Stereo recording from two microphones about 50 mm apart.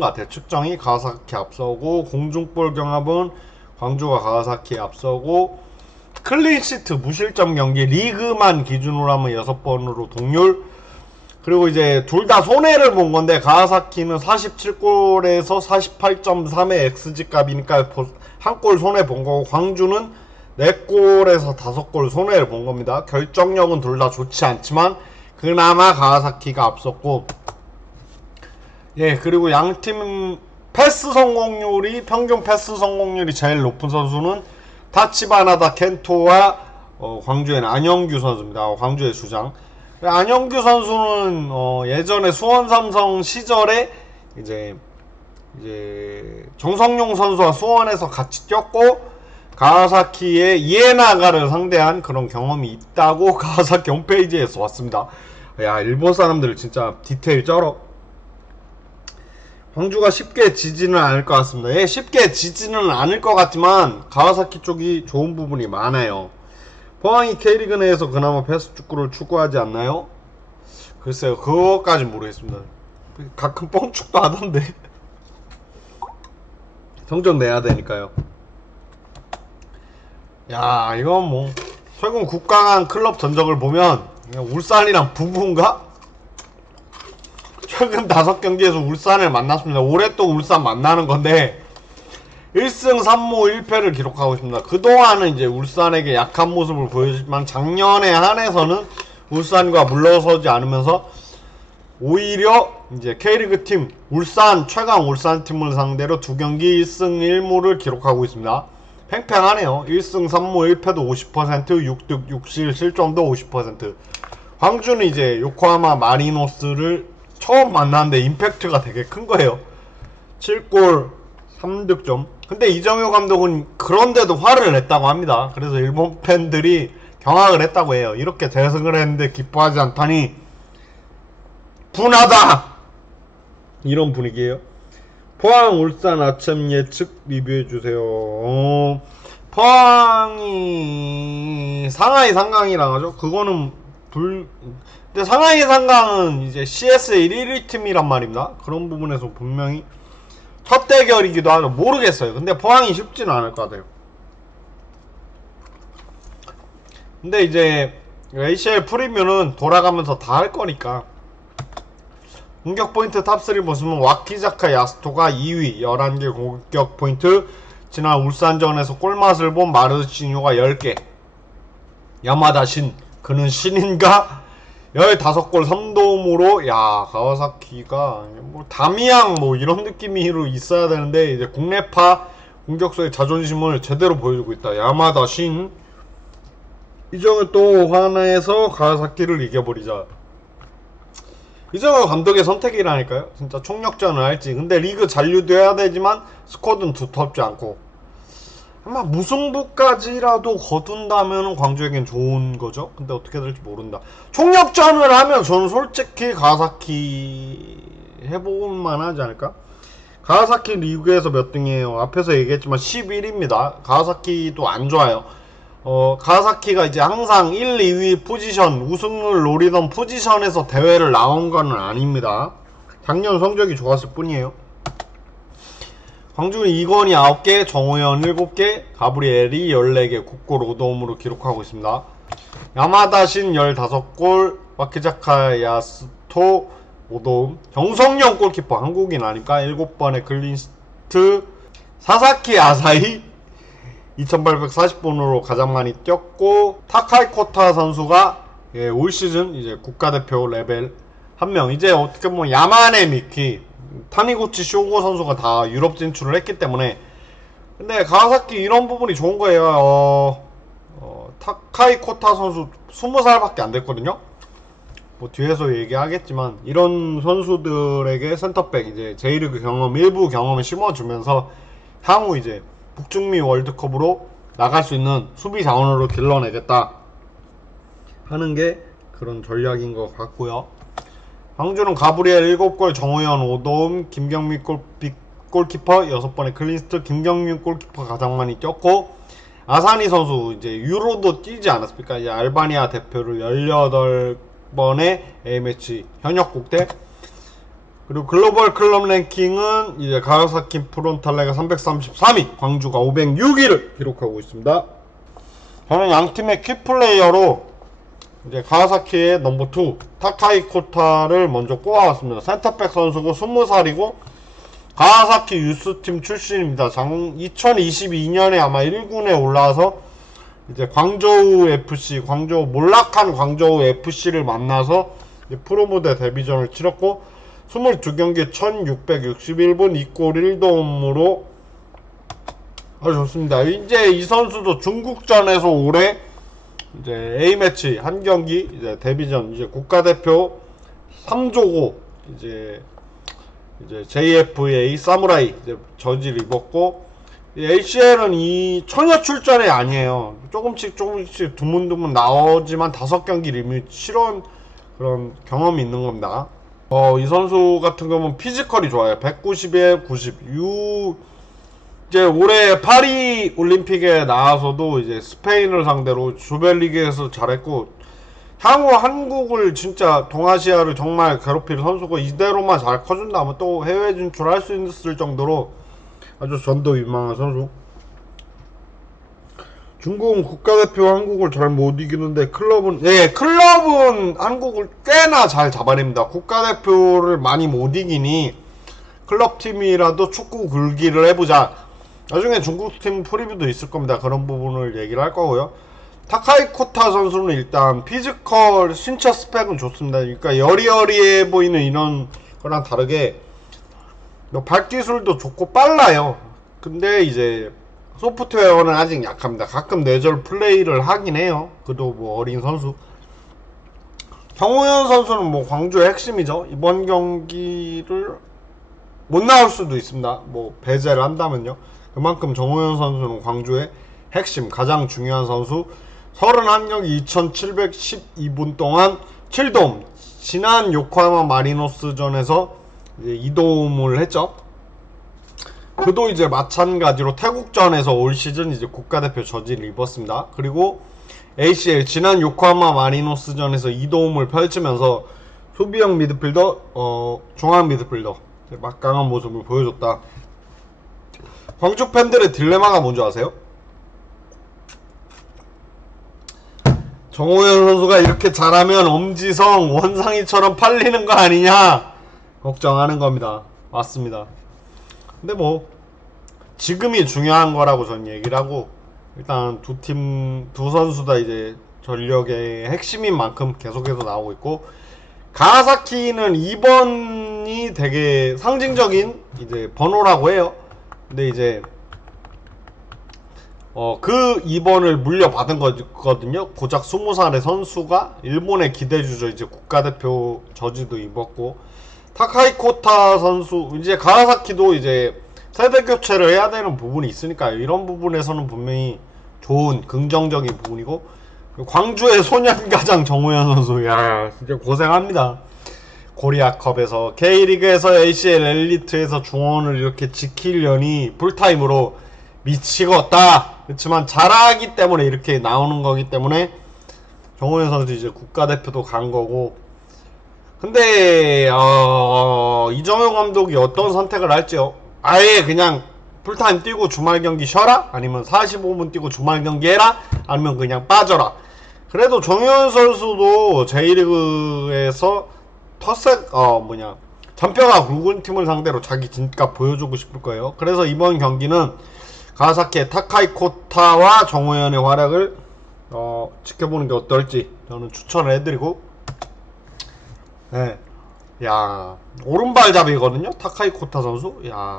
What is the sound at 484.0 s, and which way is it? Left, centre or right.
A man's voice, centre.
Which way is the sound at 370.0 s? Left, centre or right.
Centre.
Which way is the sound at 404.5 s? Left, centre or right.
Centre.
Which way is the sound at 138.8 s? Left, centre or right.
Left.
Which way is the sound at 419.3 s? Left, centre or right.
Centre.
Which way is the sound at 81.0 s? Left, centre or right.
Left.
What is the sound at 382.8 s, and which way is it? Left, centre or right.
A man's voice, left.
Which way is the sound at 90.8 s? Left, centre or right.
Centre.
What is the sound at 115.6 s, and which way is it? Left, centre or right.
Speech, left.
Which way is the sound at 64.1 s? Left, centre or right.
Centre.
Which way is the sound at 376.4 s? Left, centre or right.
Left.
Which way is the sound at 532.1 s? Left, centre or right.
Centre.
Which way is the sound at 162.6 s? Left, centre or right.
Centre.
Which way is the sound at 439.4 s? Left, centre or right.
Left.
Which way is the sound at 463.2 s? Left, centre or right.
Left.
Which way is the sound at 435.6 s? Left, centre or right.
Left.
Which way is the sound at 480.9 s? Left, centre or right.
Left.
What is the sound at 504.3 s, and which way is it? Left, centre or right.
Speech, left.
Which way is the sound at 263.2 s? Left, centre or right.
Centre.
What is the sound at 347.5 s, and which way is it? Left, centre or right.
Speech, centre.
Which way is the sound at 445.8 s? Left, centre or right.
Left.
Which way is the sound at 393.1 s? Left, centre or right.
Centre.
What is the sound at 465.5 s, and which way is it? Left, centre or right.
Speech, left.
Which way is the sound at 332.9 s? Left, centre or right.
Centre.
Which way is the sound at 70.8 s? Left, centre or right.
Centre.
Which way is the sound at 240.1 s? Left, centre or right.
Left.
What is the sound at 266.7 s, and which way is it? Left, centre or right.
A man's voice, left.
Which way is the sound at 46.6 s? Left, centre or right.
Left.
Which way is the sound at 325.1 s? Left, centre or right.
Left.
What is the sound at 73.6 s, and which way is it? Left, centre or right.
Speech, left.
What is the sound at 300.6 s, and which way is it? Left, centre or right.
A man's voice, left.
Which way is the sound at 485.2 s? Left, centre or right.
Centre.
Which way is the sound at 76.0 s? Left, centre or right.
Left.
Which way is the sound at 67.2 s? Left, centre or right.
Left.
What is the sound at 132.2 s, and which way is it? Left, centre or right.
Speech, left.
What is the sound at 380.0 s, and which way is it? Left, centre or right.
A man's voice, left.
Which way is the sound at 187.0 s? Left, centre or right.
Left.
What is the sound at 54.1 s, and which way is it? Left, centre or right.
A man's voice, left.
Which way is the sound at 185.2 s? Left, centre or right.
Centre.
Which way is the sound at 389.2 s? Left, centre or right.
Centre.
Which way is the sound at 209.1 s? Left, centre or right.
Left.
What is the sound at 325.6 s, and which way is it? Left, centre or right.
A man's voice, centre.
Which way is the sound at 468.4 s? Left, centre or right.
Left.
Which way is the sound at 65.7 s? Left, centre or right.
Centre.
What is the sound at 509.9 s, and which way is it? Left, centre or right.
Speech, left.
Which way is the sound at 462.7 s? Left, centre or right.
Left.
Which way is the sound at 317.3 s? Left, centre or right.
Centre.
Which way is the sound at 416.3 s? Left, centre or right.
Centre.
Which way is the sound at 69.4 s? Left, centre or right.
Left.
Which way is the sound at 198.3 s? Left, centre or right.
Centre.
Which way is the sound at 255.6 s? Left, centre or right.
Centre.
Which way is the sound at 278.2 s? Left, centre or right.
Left.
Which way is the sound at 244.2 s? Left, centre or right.
Centre.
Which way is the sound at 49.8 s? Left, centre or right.
Centre.